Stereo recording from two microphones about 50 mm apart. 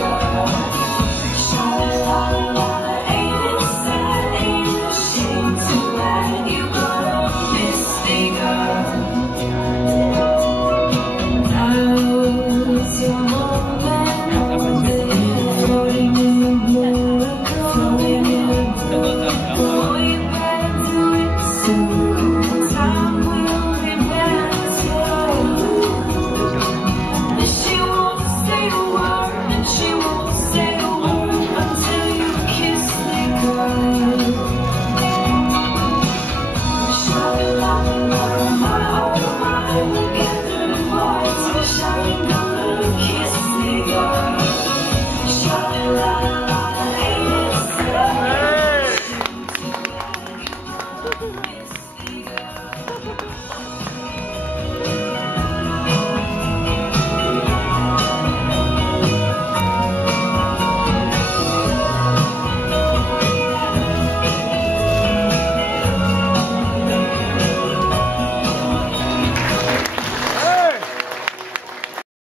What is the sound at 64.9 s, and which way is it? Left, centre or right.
Music, left.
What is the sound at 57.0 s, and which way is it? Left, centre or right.
Music, left.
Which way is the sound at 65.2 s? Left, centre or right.
Left.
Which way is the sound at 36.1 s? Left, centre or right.
Left.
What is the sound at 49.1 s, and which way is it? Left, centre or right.
Music, right.